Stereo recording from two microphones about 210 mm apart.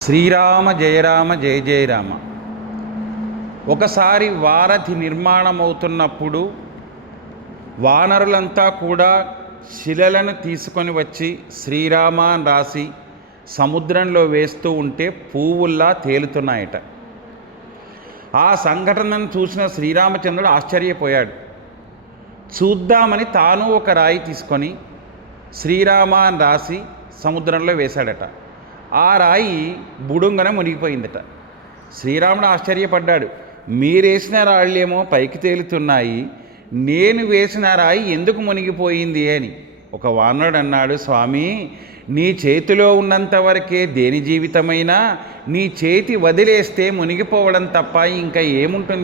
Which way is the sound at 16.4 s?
45° right (ahead or behind).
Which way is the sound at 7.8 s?
45° right (ahead or behind).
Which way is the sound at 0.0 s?
50° right (ahead or behind).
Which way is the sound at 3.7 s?
45° right (ahead or behind).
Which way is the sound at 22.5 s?
40° right (ahead or behind).